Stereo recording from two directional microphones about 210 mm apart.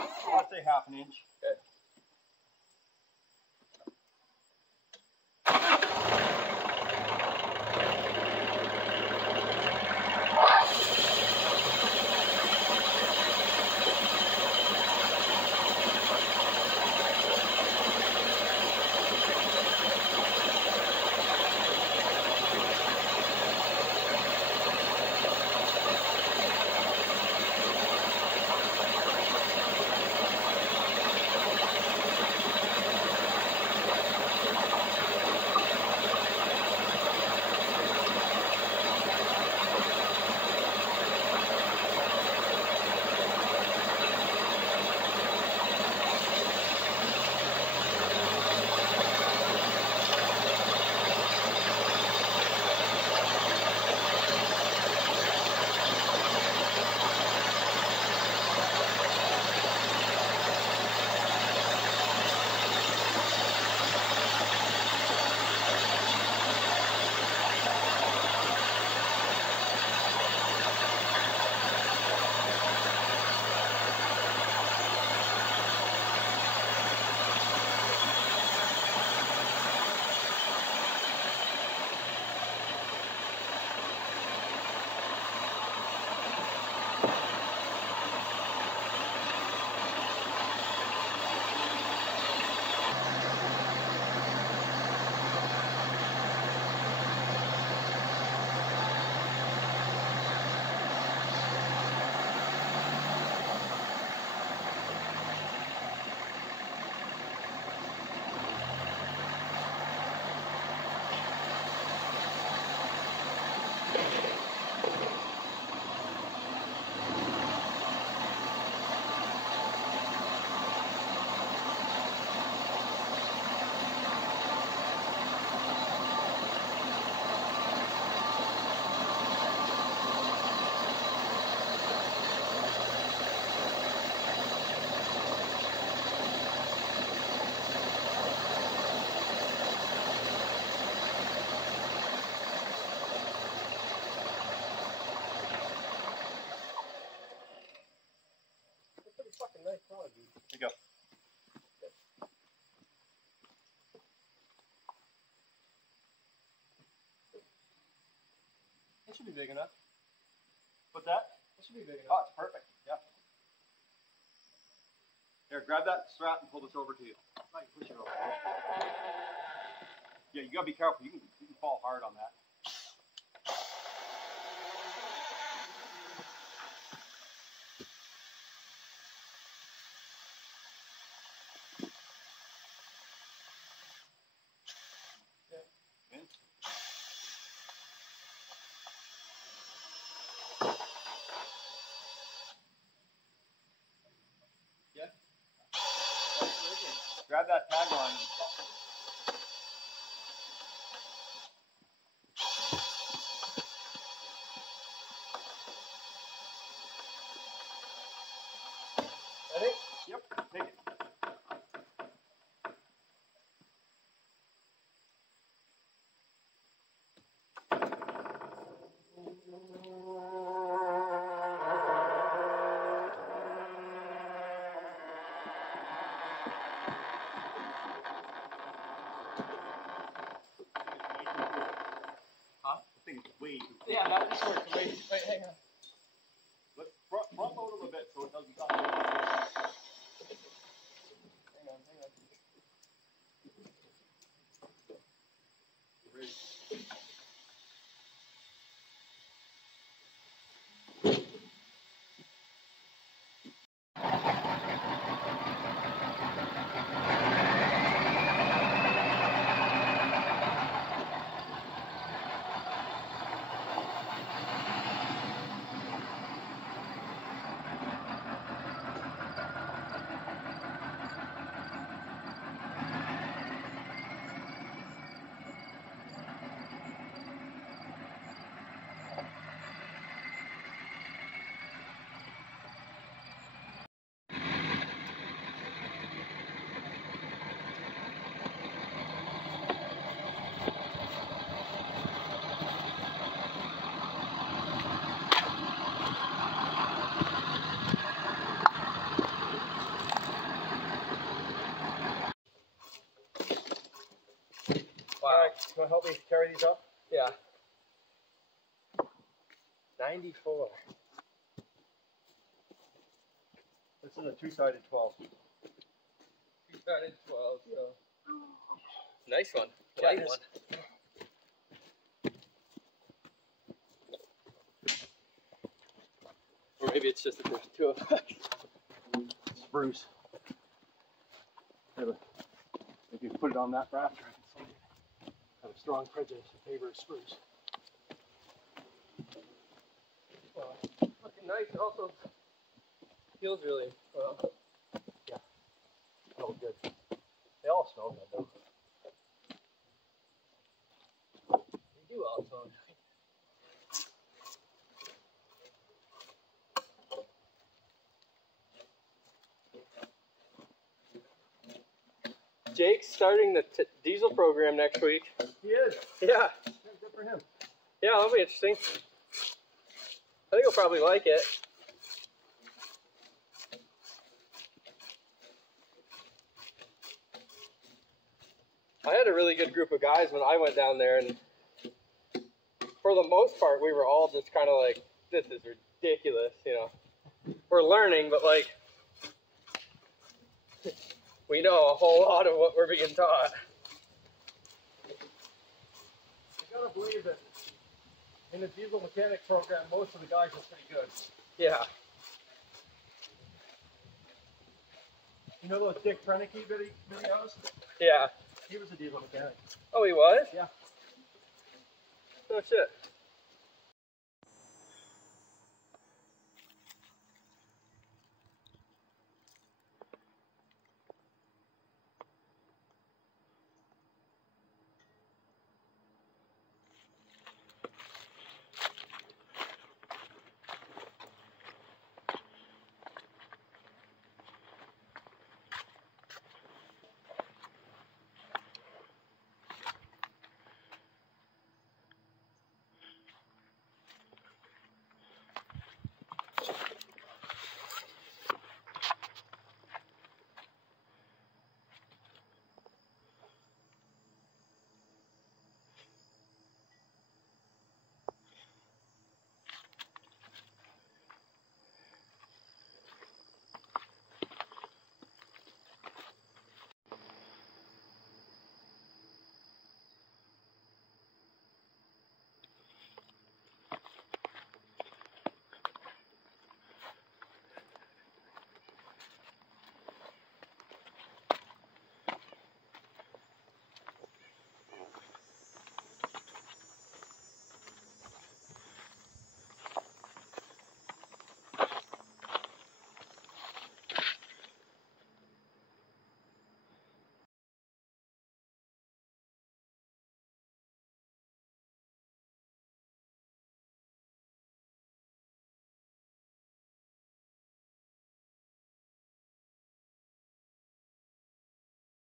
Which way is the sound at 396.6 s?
10° left (ahead or behind).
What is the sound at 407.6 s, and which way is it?
Speech, 10° left (ahead or behind).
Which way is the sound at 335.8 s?
Centre (ahead or behind).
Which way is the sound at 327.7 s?
30° left (ahead or behind).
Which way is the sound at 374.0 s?
10° left (ahead or behind).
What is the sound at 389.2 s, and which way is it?
Chopping, 10° left (ahead or behind).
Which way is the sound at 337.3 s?
Centre (ahead or behind).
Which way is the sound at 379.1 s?
15° left (ahead or behind).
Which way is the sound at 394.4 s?
10° left (ahead or behind).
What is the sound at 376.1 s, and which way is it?
Dog, 10° left (ahead or behind).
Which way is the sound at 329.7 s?
5° right (ahead or behind).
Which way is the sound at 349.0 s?
Centre (ahead or behind).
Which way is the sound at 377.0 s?
10° left (ahead or behind).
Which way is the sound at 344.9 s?
5° right (ahead or behind).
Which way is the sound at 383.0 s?
15° left (ahead or behind).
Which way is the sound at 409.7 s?
10° left (ahead or behind).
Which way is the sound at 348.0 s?
5° right (ahead or behind).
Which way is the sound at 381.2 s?
50° left (ahead or behind).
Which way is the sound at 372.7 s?
10° left (ahead or behind).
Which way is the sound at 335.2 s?
5° right (ahead or behind).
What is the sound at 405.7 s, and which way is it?
Speech, 50° left (ahead or behind).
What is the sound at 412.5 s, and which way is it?
Speech, 15° left (ahead or behind).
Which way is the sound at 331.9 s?
10° right (ahead or behind).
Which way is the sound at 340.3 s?
5° right (ahead or behind).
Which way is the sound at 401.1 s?
15° left (ahead or behind).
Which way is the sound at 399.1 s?
55° left (ahead or behind).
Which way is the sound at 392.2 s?
10° left (ahead or behind).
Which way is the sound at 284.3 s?
35° right (ahead or behind).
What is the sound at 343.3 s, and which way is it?
Speech, 25° right (ahead or behind).